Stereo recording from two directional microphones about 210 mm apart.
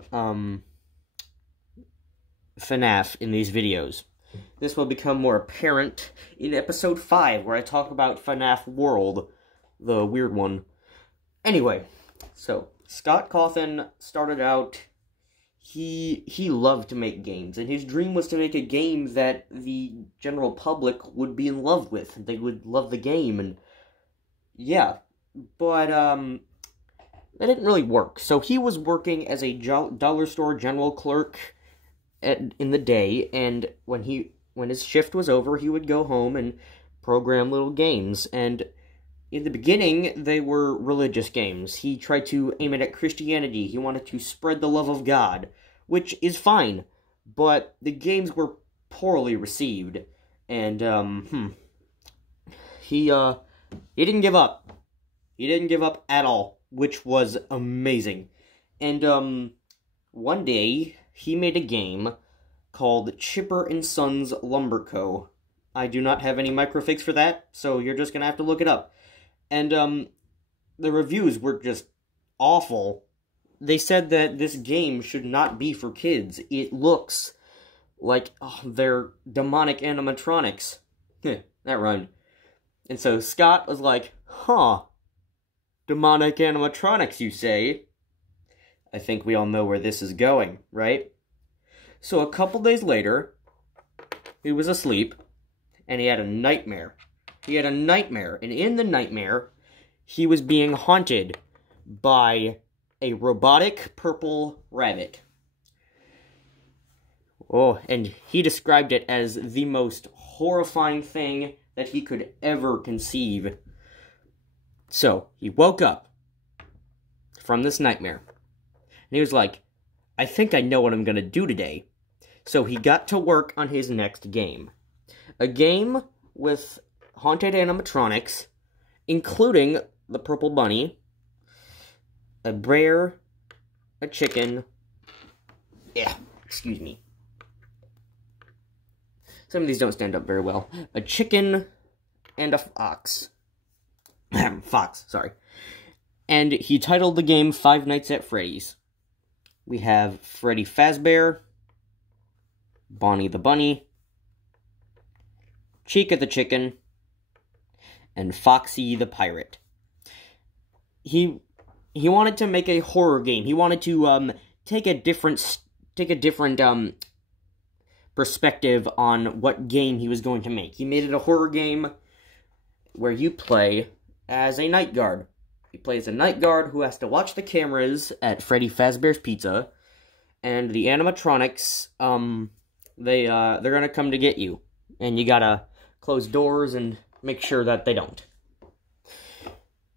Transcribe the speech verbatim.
um, F NAF in these videos. This will become more apparent in episode five, where I talk about F NAF World, the weird one. Anyway, so, Scott Cawthon started out, he, he loved to make games, and his dream was to make a game that the general public would be in love with, and they would love the game, and yeah, but, um, that didn't really work. So he was working as a dollar store general clerk at, in the day, and when he, when his shift was over, he would go home and program little games, and in the beginning, they were religious games. He tried to aim it at Christianity. He wanted to spread the love of God, which is fine, but the games were poorly received, and, um, hmm, he, uh, he didn't give up. He didn't give up at all, which was amazing. And, um, one day, he made a game called Chipper and Sons Lumber Co. I do not have any microfigs for that, so you're just gonna have to look it up. And, um, the reviews were just awful. They said that this game should not be for kids. It looks like oh, they're demonic animatronics. That rhymed. And so Scott was like, huh, demonic animatronics, you say? I think we all know where this is going, right? So a couple days later, he was asleep, and he had a nightmare. He had a nightmare, and in the nightmare, he was being haunted by a robotic purple rabbit. Oh, and he described it as the most horrifying thing that he could ever conceive. So, he woke up from this nightmare, and he was like, I think I know what I'm gonna do today. So he got to work on his next game. A game with haunted animatronics, including the purple bunny, a bear, a chicken, yeah, excuse me. Some of these don't stand up very well. A chicken and a fox. Fox, sorry. And he titled the game Five Nights at Freddy's. We have Freddy Fazbear, Bonnie the Bunny, Chica the Chicken, and Foxy the Pirate. He he wanted to make a horror game. He wanted to um take a different take a different um perspective on what game he was going to make. He made it a horror game where you play as a night guard. He plays a night guard who has to watch the cameras at Freddy Fazbear's Pizza, and the animatronics um they uh they're gonna come to get you, and you gotta close doors and make sure that they don't.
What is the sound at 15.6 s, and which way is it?
Speech, 35° left (ahead or behind).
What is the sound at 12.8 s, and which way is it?
Speech, 40° left (ahead or behind).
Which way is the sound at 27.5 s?
40° left (ahead or behind).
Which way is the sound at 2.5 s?
30° left (ahead or behind).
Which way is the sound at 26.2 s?
35° left (ahead or behind).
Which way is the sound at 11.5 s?
40° left (ahead or behind).